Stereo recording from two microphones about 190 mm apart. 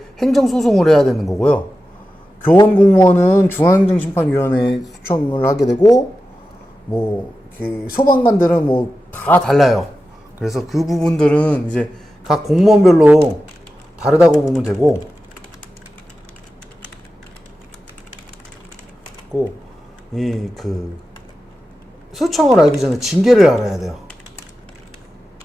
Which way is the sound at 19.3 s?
Centre (ahead or behind).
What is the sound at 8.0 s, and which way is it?
Speech, 15° left (ahead or behind).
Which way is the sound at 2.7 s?
10° left (ahead or behind).